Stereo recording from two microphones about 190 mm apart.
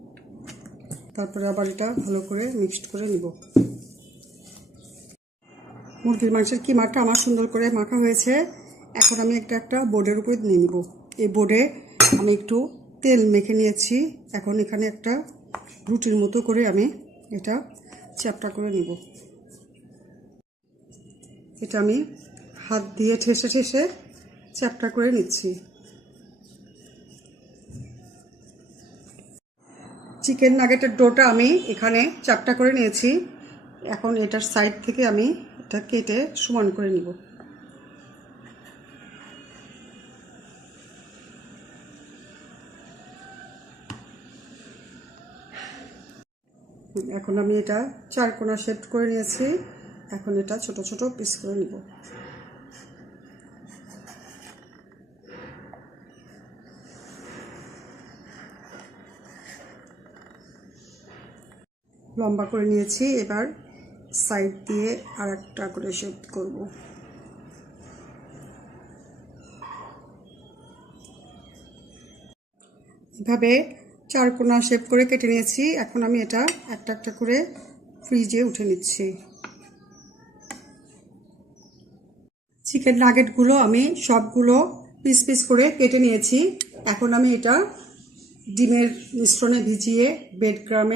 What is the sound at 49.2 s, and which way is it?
Speech, 35° right (ahead or behind).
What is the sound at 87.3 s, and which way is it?
Speech, 15° right (ahead or behind).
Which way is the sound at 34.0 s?
20° right (ahead or behind).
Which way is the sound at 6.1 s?
40° right (ahead or behind).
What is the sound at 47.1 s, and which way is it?
Speech, 35° right (ahead or behind).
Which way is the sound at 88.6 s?
35° right (ahead or behind).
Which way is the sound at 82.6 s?
40° right (ahead or behind).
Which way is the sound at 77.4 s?
Centre (ahead or behind).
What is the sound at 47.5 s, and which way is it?
A woman's voice, 15° right (ahead or behind).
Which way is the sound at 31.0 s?
35° right (ahead or behind).